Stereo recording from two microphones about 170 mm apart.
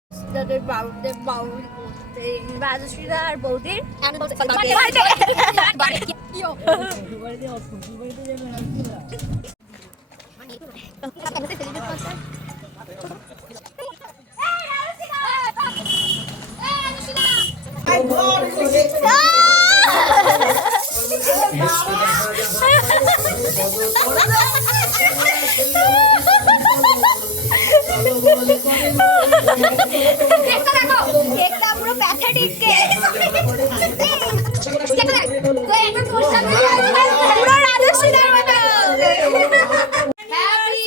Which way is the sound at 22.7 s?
45° left (ahead or behind).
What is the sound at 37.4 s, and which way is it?
Children playing, 5° left (ahead or behind).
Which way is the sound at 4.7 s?
10° right (ahead or behind).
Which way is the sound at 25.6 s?
30° left (ahead or behind).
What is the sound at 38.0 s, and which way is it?
Children playing, 40° left (ahead or behind).